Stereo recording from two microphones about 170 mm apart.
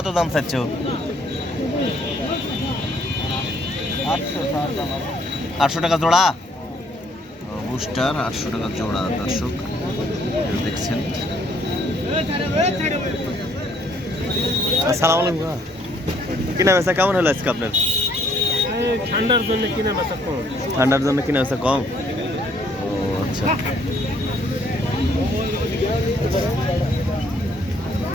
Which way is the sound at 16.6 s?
15° right (ahead or behind).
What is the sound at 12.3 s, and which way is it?
Speech, 40° right (ahead or behind).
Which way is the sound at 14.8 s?
15° right (ahead or behind).